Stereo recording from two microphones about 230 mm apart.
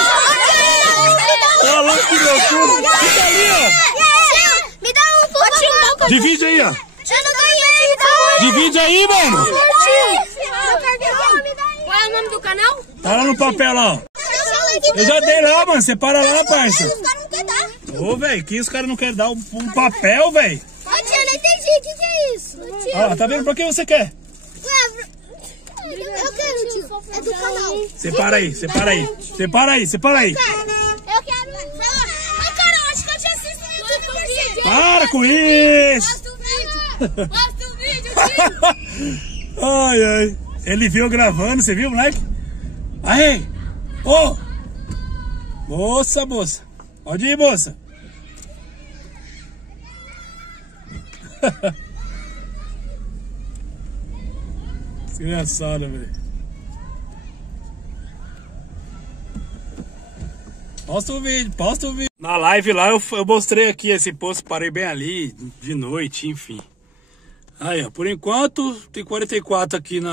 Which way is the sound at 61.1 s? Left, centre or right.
Left.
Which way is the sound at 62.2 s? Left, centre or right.
Centre.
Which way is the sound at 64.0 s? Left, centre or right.
Centre.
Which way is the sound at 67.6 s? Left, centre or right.
Centre.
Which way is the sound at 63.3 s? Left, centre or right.
Right.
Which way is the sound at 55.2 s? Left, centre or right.
Left.